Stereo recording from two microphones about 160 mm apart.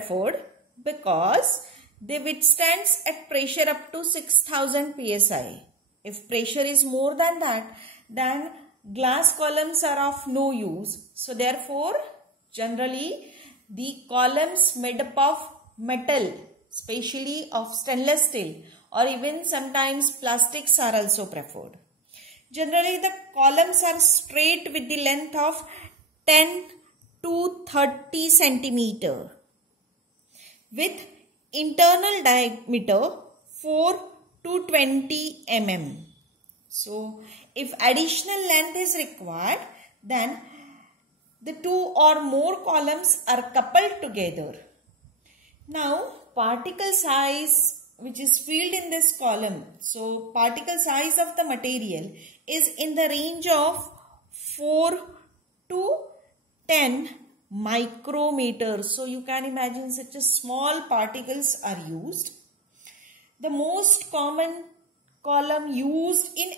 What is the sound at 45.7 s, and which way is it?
A woman's voice, 50° right (ahead or behind).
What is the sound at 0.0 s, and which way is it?
A woman's voice, 35° right (ahead or behind).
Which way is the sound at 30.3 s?
45° right (ahead or behind).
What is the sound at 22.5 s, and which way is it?
A woman's voice, 45° right (ahead or behind).